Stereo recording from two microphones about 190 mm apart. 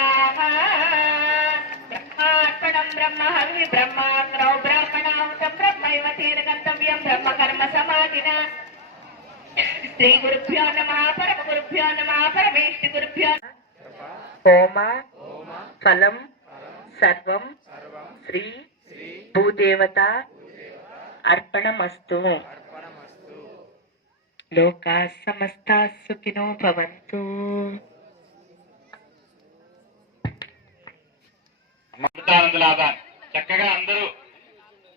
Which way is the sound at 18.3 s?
70° left (ahead or behind).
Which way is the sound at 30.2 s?
20° left (ahead or behind).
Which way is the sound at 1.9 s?
70° right (ahead or behind).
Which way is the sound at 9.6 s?
70° right (ahead or behind).